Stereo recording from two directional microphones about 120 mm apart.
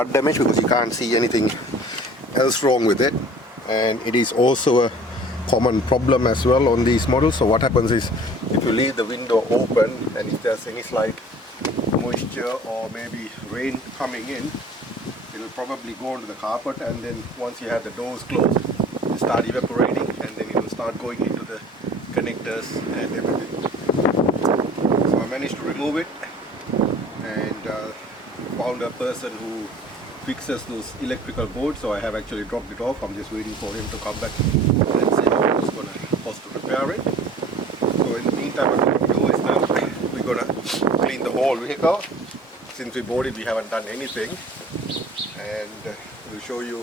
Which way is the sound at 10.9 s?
30° left (ahead or behind).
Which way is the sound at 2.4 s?
40° left (ahead or behind).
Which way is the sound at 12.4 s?
10° left (ahead or behind).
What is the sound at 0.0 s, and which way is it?
Speech, 25° left (ahead or behind).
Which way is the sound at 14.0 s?
5° left (ahead or behind).